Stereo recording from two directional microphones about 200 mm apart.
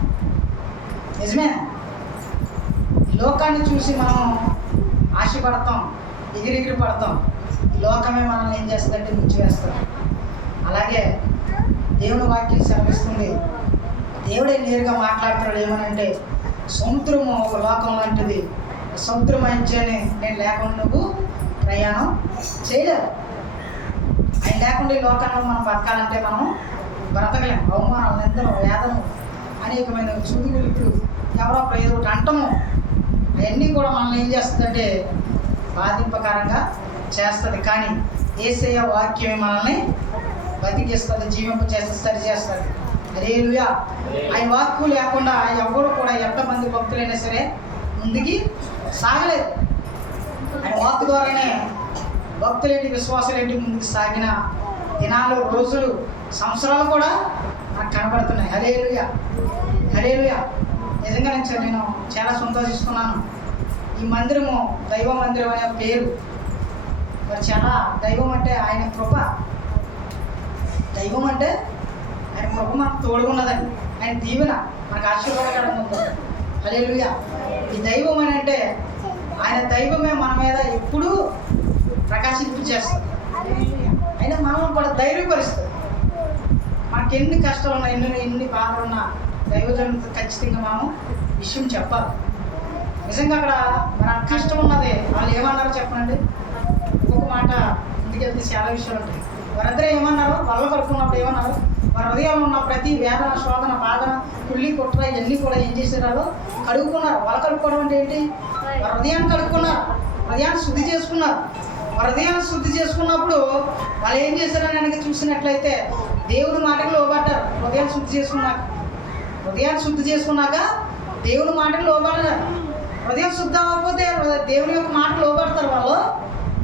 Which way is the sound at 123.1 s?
25° right (ahead or behind).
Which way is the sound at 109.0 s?
25° right (ahead or behind).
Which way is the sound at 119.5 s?
25° right (ahead or behind).